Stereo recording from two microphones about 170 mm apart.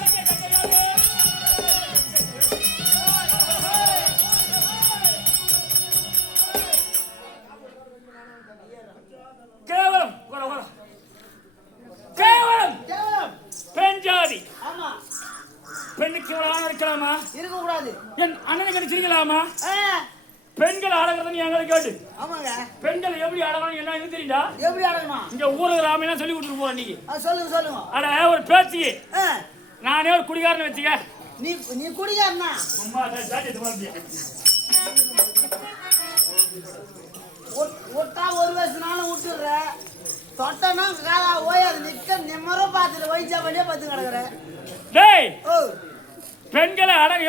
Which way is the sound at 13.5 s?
5° right (ahead or behind).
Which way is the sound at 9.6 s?
20° right (ahead or behind).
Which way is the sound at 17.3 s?
10° right (ahead or behind).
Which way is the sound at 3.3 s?
10° right (ahead or behind).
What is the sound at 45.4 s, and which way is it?
A woman's voice, 15° right (ahead or behind).